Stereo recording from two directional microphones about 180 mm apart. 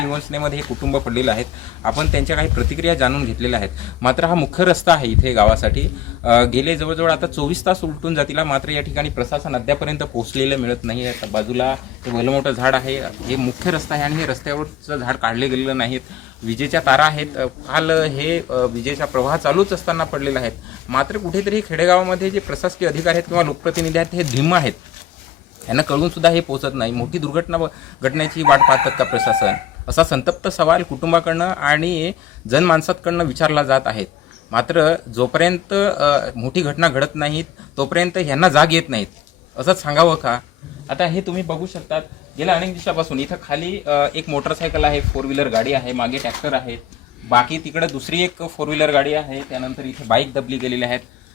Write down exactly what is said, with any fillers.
निवसनेमध्ये हे कुटुंब पडलेलं आहेत. आपण त्यांच्या काही प्रतिक्रिया जाणून घेतलेल्या आहेत. मात्र हा मुख्य रस्ता आहे इथे गावासाठी गेले जवळजवळ आता चोवीस तास उलटून जातीला, मात्र या ठिकाणी प्रशासन अद्यापर्यंत पोहोचलेलं मिळत नाही. आता बाजूला हे भलं मोठं झाड आहे, हे मुख्य रस्ता आहे आणि हे रस्त्यावरचं झाड काढले गेलेलं नाहीत. विजेच्या तारा आहेत, काल हे विजेचा प्रवाह चालूच असताना पडलेला आहेत. मात्र कुठेतरी खेडेगावामध्ये जे प्रशासकीय अधिकारी आहेत किंवा लोकप्रतिनिधी आहेत हे धीम्य आहेत, यांना कळून सुद्धा हे पोहोचत नाही. मोठी दुर्घटना घटनेची वाट पाहतात का प्रशासन, असा संतप्त सवाल कुटुंबाकडनं आणि जनमानसाकडनं विचारला जात आहेत. मात्र जोपर्यंत मोठी घटना घडत नाहीत तोपर्यंत ह्यांना जाग येत नाहीत, असंच सांगावं का. आता हे तुम्ही बघू शकतात, गेल्या अनेक दिवसापासून इथं खाली एक मोटरसायकल आहे, फोर व्हीलर गाडी आहे, मागे ट्रॅक्टर आहे, बाकी तिकडे दुसरी एक फोर व्हीलर गाडी आहे, त्यानंतर इथे बाईक दबली गेलेली आहेत.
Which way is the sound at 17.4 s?
5° right (ahead or behind).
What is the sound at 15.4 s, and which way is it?
Speech, centre (ahead or behind).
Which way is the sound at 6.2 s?
10° left (ahead or behind).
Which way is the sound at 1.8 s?
15° left (ahead or behind).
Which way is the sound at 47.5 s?
50° left (ahead or behind).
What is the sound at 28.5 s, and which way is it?
Speech, 5° right (ahead or behind).